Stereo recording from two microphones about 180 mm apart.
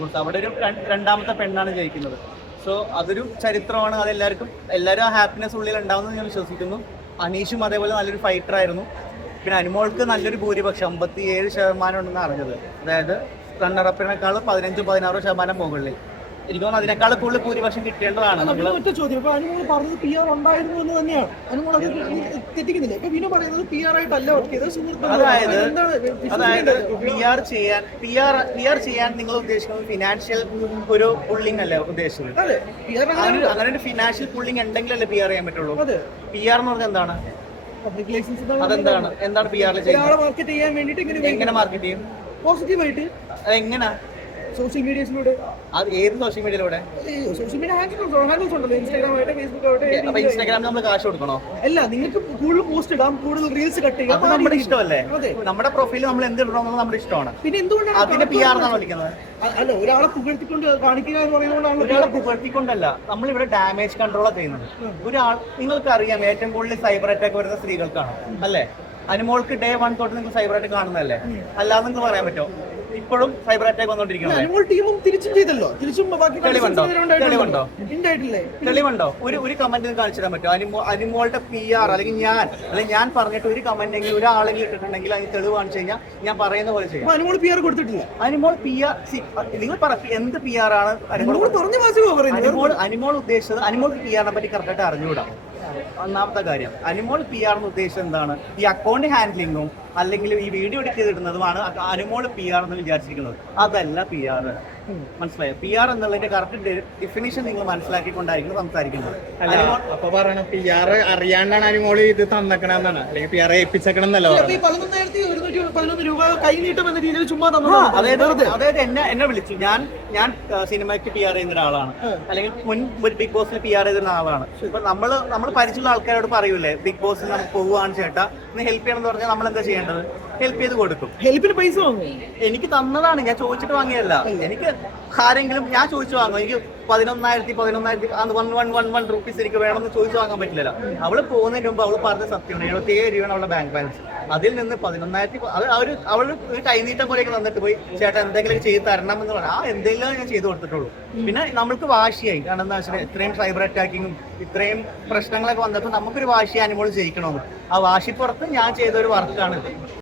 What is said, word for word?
അവിടെ ഒരു രണ്ടാമത്തെ പെണ്ണാണ് ജയിക്കുന്നത്. സോ അതൊരു ചരിത്രമാണ്. അതെല്ലാവർക്കും എല്ലാവരും ആ ഹാപ്പിനെസ് ഉള്ളിൽ ഉണ്ടാവുമെന്ന് ഞാൻ വിശ്വസിക്കുന്നു. അനീഷും അതേപോലെ നല്ലൊരു ഫൈറ്റർ ആയിരുന്നു. പിന്നെ അനുമോൾക്ക് നല്ലൊരു ഭൂരിപക്ഷം അമ്പത്തി ഏഴ് ശതമാനം ഉണ്ടെന്ന് അറിഞ്ഞത്. അതായത് റണ്ണറപ്പിനേക്കാൾ പതിനഞ്ച് പതിനാറ് ശതമാനം മുകളിൽ. എനിക്ക് തോന്നുന്നു അതിനേക്കാൾ കൂടുതൽ ഭൂരിപക്ഷം കിട്ടേണ്ടതാണ്. നമ്മൾ ഒറ്റ ചോദ്യം, ഇപ്പൊ അനുമോൾ പറഞ്ഞത് പി ആർ ഉണ്ടായിരുന്നു എന്ന് തന്നെയാണ്. അനുമോൾ അത് തെറ്റിക്കുന്നില്ല. ഇപ്പൊ വിനു പറയുന്നത് പി ആർ ആയിട്ടല്ല വർക്ക് ചെയ്തത്. അതായത് അതായത് പി ആർ ചെയ്യാൻ പി ആർ പി ആർ ചെയ്യാൻ നിങ്ങൾ ഉദ്ദേശിക്കുന്നത് ഫിനാൻഷ്യൽ ഒരു പുള്ളിങ് അല്ലേ ഉദ്ദേശിച്ചത്? അങ്ങനെ ഒരു ഫിനാൻഷ്യൽ പുള്ളിങ് ഉണ്ടെങ്കിലല്ലേ പി ആർ ചെയ്യാൻ പറ്റുള്ളൂ. പി ആർ എന്ന് പറഞ്ഞാൽ എന്താണ്? അതെന്താണ് എന്താണ് പി ആറിൽ ചെയ്യുന്നത്? എങ്ങനെ മാർക്കറ്റ് ചെയ്യും? പോസിറ്റീവായിട്ട്. അതെങ്ങനാ? സോഷ്യൽ മീഡിയയിലൂടെ. അത് ഏത് സോഷ്യൽ മീഡിയയിലൂടെ? സോഷ്യൽ മീഡിയ ഹാൻഡിൽസ് ഉണ്ടല്ലോ, ഇൻസ്റ്റാഗ്രാം ആയിട്ട് ഫേസ്ബുക്ക് ആയിട്ട്. അപ്പൊ ഇൻസ്റ്റാഗ്രാമിൽ നമ്മൾ കാശ് കൊടുക്കണോ? അല്ല, നിങ്ങൾക്ക് കൂടുതൽ പോസ്റ്റ് ഇടാം, കൂടുതൽ റീൽസ് കട്ട് ചെയ്യാം, നമ്മുടെ ഇഷ്ടമല്ലേ? നമ്മുടെ പ്രൊഫൈലിൽ നമ്മൾ എന്ത് ഇടണമെന്ന് നമ്മുടെ ഇഷ്ടമാണ്. പിന്നെ എന്തുകൊണ്ടാണ് അതിനെ പി ആർ എന്നാണ് വിളിക്കുന്നത്? അല്ല, ഒരാളെ പുകഴ്ത്തിക്കൊണ്ട് കാണിക്കുക എന്ന് പറയുന്നതുകൊണ്ടാണ്. ഒരാളെ പുകഴ്ത്തിക്കൊണ്ടല്ല, നമ്മളിവിടെ ഡാമേജ് കൺട്രോളാണ് ചെയ്യുന്നത്. ഒരാൾ നിങ്ങൾക്കറിയാം ഏറ്റവും കൂടുതൽ സൈബർ അറ്റാക്ക് വരുന്ന സ്ത്രീകൾക്കാണ് അല്ലേ? അനുമോൾക്ക് ഡേ വൺ തൊട്ട് നിങ്ങൾ സൈബർ അറ്റാക്ക് കാണുന്നതല്ലേ? അല്ലാതെ നിങ്ങൾക്ക് പറയാൻ പറ്റുമോ ഇപ്പോഴും സൈബർ അറ്റാക്ക് വന്നോണ്ടിരിക്കുന്നത്? ടീമും തിരിച്ചും ചെയ്തല്ലോ. തിരിച്ചും തെളിവുണ്ടോ? തെളിവുണ്ടോ? തെളിവുണ്ടോ? ഒരു ഒരു കമന്റ് കാണിച്ചു തരാൻ പറ്റുമോ? അനുമോ അനുമോളുടെ പി ആർ അല്ലെങ്കിൽ ഞാൻ അല്ലെങ്കിൽ ഞാൻ പറഞ്ഞിട്ട് ഒരു കമന്റ് എങ്കിലും ഒരാളെങ്കിലും ഇട്ടിട്ടുണ്ടെങ്കിൽ അതിന് തെളിവ് കാണിച്ചു കഴിഞ്ഞാൽ ഞാൻ പറയുന്ന പോലെ ചെയ്യാം. അനുമോൾ പി ആർ കൊടുത്തിട്ടില്ല. അനുമോൾ പി ആർ നിങ്ങൾ പറ എന്ത് പി ആർ ആണ് അനുമോൾ അനുമോൾ അനുമോൾ ഉദ്ദേശിച്ചത്? അനുമോൾക്ക് പി ആറിനെ പറ്റി കറക്റ്റായിട്ട് അറിഞ്ഞുകൂടാ. ഒന്നാമത്തെ കാര്യം, അനുമോൾ പി ആറിന് ഉദ്ദേശിച്ചത് എന്താണ്? ഈ അക്കൗണ്ട് ഹാൻഡ്ലിങ്ങും അല്ലെങ്കിൽ ഈ video edit ചെയ്തിടുന്നതുമാണ് Anumol P R എന്ന് വിചാരിച്ചിരിക്കുന്നത്. അതല്ല പി ആർ. മനസ്സിലായോ? പി ആർ എന്നുള്ളതിന്റെ കറക്റ്റ് ഡെഫിനിഷൻ നിങ്ങൾ മനസ്സിലാക്കിക്കൊണ്ടായിരിക്കും സംസാരിക്കുന്നത്. അപ്പൊ പറയണം പി ആർ അറിയാണ്ടാണ് അനുമോൾ ഇത് തന്നേക്കണെന്നാണ്, അല്ലെങ്കിൽ പി ആർ ഏൽപ്പിച്ചേക്കണമെന്നല്ലോ. പതിനൊന്ന് രൂപ കൈനീട്ടം എന്ന രീതിയിൽ ചുമ്മാ തന്നു. അതായത് അതായത് എന്നെ എന്നെ വിളിച്ചു. ഞാൻ ഞാൻ സിനിമയ്ക്ക് പി ആർ ചെയ്യുന്ന ഒരാളാണ്, അല്ലെങ്കിൽ മുൻ ബിഗ് ബോസിൽ പി ആർ ചെയ്തിരുന്ന ആളാണ്. ഇപ്പൊ നമ്മള് നമ്മൾ പരിചയമുള്ള ആൾക്കാരോട് പറയൂലേ ബിഗ് ബോസിൽ നമുക്ക് പോവുകയാണ് ചേട്ടാ ഒന്ന് ഹെൽപ്പ് ചെയ്യണം എന്ന് പറഞ്ഞാൽ നമ്മൾ എന്താ ചെയ്യേണ്ടത്? ഹെൽപ്പ് ചെയ്ത് കൊടുക്കും. ഹെൽപ്പിന് പൈസ വാങ്ങും. എനിക്ക് തന്നതാണ്, ഞാൻ ചോദിച്ചിട്ട് വാങ്ങിയതല്ല. എനിക്ക് ആരെങ്കിലും ഞാൻ ചോദിച്ചു വാങ്ങും. എനിക്ക് പതിനൊന്നായിരത്തി പതിനൊന്നായിരത്തി one one one one rupees എനിക്ക് വേണമെന്ന് ചോദിച്ചു വാങ്ങാൻ പറ്റില്ലല്ലോ. അവള് പോകുന്നതിന് മുമ്പ് അവള് പറഞ്ഞ സത്യമാണ് എഴുപത്തി ഏഴ് രൂപയാണ് അവളുടെ ബാങ്ക് ബാലൻസ്. അതിൽ നിന്ന് പതിനൊന്നായിരത്തി അവര് അവള് ഒരു കൈനീട്ടം പോലെയൊക്കെ തന്നിട്ട് പോയി ചേട്ടാ എന്തെങ്കിലും ചെയ്ത് തരണം എന്ന് പറഞ്ഞാൽ ആ എന്തെങ്കിലും ഞാൻ ചെയ്തു കൊടുത്തിട്ടുള്ളൂ. പിന്നെ നമ്മൾക്ക് വാശിയായി. കാരണം എന്താ വെച്ചാൽ ഇത്രയും സൈബർ അറ്റാക്കിങ്ങും ഇത്രയും പ്രശ്നങ്ങളൊക്കെ വന്നപ്പോൾ നമുക്കൊരു വാശി അനുമോൾ ജയിക്കണമെന്ന്. ആ വാശിപ്പുറത്ത് ഞാൻ ചെയ്ത ഒരു വർക്കാണ് ഇത്.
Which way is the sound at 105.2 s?
20° left (ahead or behind).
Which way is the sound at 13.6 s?
20° left (ahead or behind).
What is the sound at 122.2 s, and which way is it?
A man's voice, 20° left (ahead or behind).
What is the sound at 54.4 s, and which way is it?
A man's voice, 15° left (ahead or behind).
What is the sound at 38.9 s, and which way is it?
A woman's voice, 20° left (ahead or behind).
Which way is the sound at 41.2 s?
20° left (ahead or behind).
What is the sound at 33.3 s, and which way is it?
A woman's voice, 20° left (ahead or behind).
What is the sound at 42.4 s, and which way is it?
A man's voice, 55° left (ahead or behind).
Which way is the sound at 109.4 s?
55° right (ahead or behind).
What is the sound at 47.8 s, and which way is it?
Speech, 55° left (ahead or behind).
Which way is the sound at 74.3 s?
50° left (ahead or behind).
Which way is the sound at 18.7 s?
45° left (ahead or behind).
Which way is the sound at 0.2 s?
25° left (ahead or behind).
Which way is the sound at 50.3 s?
25° left (ahead or behind).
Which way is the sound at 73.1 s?
10° left (ahead or behind).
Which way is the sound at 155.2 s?
20° left (ahead or behind).